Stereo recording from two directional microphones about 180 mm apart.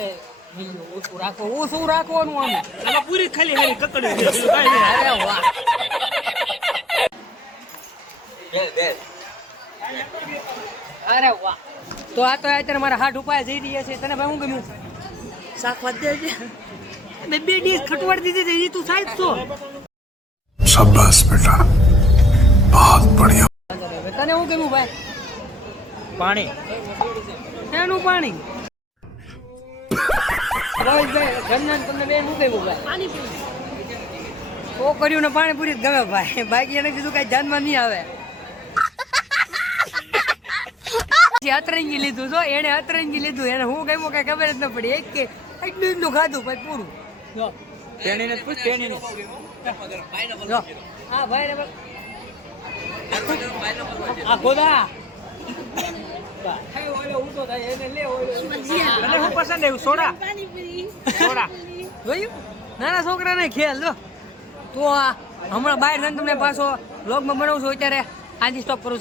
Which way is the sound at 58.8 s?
40° left (ahead or behind).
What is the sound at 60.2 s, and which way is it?
A woman's voice, 50° right (ahead or behind).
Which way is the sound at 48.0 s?
60° right (ahead or behind).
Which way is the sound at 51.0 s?
40° left (ahead or behind).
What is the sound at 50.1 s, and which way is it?
Speech, 50° right (ahead or behind).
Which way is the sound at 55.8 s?
40° right (ahead or behind).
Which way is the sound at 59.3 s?
15° left (ahead or behind).